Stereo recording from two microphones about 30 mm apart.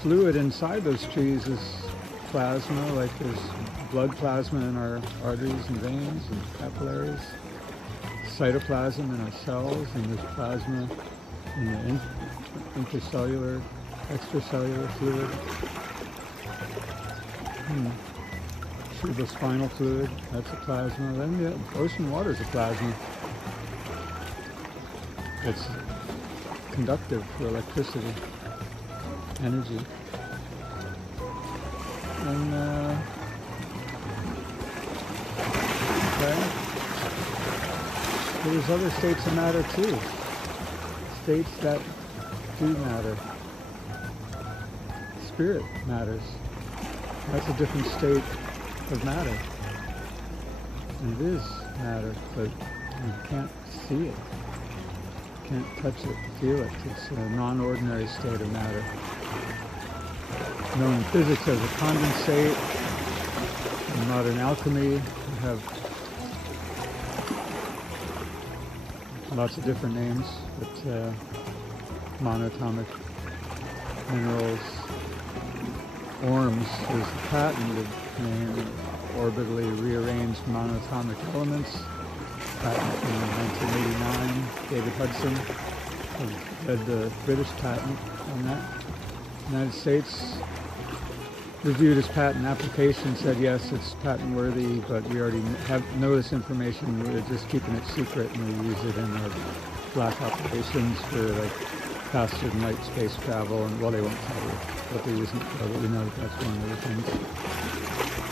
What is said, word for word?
Fluid inside those trees is plasma, like there's blood plasma in our arteries and veins and capillaries, cytoplasm in our cells, and there's plasma in the in intercellular, extracellular fluid, hmm. cerebrospinal fluid, that's a plasma. Then the ocean water is a plasma. It's conductive for electricity, energy. And uh, okay, there's other states of matter too, states that do matter. Spirit matters. That's a different state of matter, and it is matter, but you can't see it, can't touch it, feel it. It's a non-ordinary state of matter, known in physics as a condensate. In modern alchemy, we have lots of different names, but uh, monatomic minerals. ORMS is the patented name, orbitally rearranged monatomic elements, patent in nineteen eighty-nine. David Hudson led the British patent on that. United States reviewed his patent application, said yes, it's patent worthy, but we already have know this information, we're just keeping it secret, and we use it in our black operations for like faster than light space travel, and well, they won't tell you what they're using it for, but we know that that's one of the things.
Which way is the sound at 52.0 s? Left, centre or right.
Centre.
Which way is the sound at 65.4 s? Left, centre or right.
Centre.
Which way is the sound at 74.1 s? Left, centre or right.
Centre.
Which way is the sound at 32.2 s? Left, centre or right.
Centre.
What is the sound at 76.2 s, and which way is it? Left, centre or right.
Music, centre.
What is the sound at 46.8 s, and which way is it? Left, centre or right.
Speech, centre.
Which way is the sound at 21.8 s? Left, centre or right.
Centre.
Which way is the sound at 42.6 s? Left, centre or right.
Centre.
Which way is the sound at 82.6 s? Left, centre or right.
Centre.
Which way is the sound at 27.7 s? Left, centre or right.
Centre.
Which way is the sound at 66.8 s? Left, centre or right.
Centre.